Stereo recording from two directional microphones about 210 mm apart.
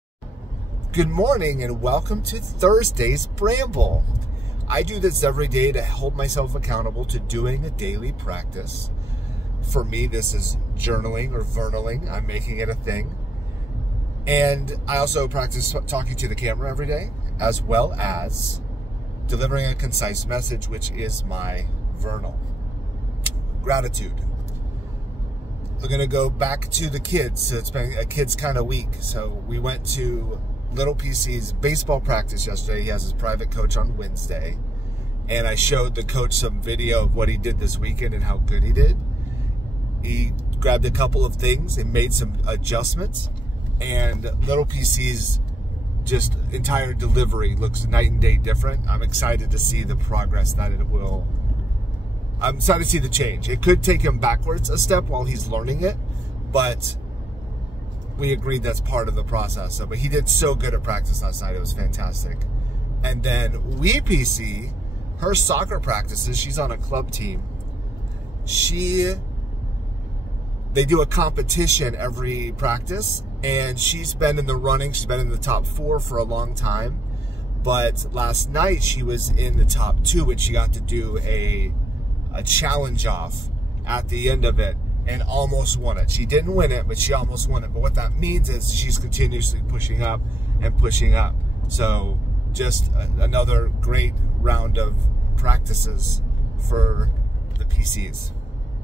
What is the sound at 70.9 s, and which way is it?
Speech, 15° right (ahead or behind).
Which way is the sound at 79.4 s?
15° right (ahead or behind).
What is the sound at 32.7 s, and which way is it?
Speech, 15° right (ahead or behind).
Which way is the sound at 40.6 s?
15° right (ahead or behind).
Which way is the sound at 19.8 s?
15° right (ahead or behind).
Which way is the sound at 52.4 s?
10° right (ahead or behind).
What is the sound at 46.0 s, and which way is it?
Speech, 10° right (ahead or behind).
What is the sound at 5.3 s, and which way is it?
Speech, 15° right (ahead or behind).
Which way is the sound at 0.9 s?
15° right (ahead or behind).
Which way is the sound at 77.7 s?
10° right (ahead or behind).